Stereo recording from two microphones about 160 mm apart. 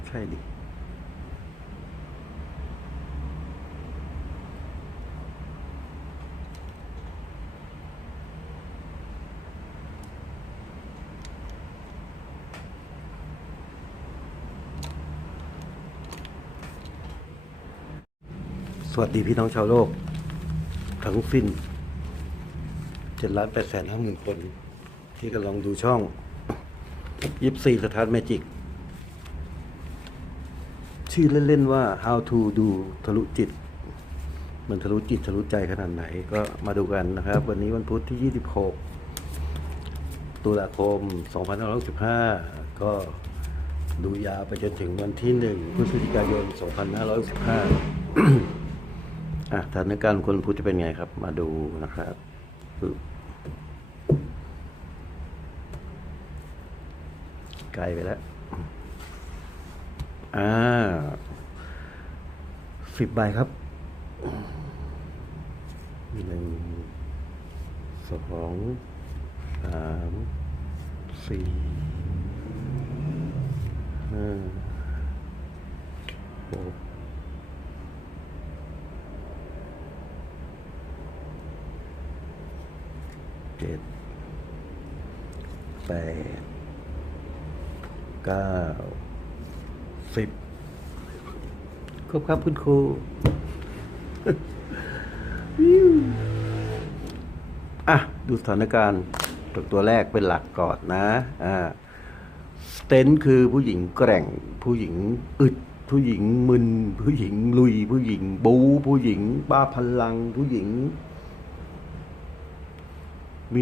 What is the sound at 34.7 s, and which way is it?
Speech, 30° left (ahead or behind).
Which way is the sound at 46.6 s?
30° left (ahead or behind).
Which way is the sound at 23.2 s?
30° left (ahead or behind).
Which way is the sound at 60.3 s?
5° left (ahead or behind).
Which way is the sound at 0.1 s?
15° left (ahead or behind).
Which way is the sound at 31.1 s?
25° left (ahead or behind).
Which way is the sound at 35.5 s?
10° left (ahead or behind).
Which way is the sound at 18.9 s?
20° left (ahead or behind).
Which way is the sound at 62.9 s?
15° right (ahead or behind).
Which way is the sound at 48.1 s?
5° right (ahead or behind).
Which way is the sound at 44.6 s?
30° left (ahead or behind).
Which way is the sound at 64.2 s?
25° right (ahead or behind).